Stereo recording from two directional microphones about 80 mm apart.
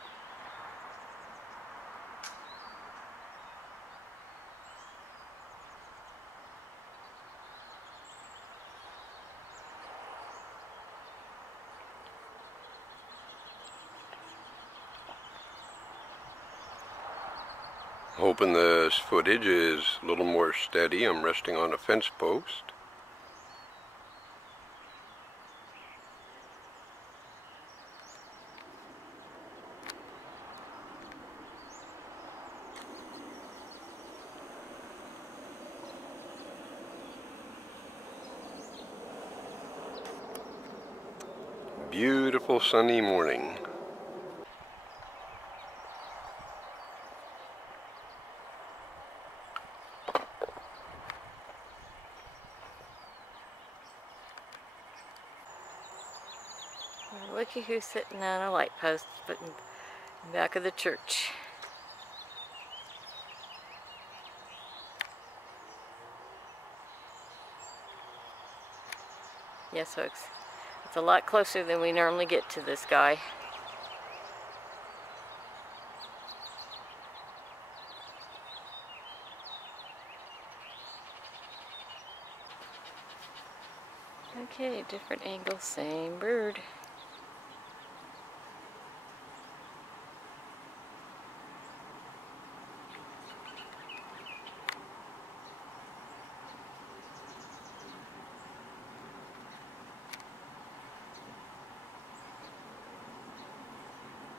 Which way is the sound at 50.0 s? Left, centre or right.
Centre.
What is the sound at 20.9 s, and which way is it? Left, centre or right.
Speech, centre.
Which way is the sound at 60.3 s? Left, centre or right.
Centre.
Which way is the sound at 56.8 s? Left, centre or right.
Left.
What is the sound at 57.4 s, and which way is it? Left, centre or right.
Speech, centre.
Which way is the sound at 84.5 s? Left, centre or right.
Centre.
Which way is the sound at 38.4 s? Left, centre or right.
Right.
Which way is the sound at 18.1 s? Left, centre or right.
Centre.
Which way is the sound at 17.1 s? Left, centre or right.
Right.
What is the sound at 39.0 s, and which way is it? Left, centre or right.
Vehicle, right.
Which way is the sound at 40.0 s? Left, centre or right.
Right.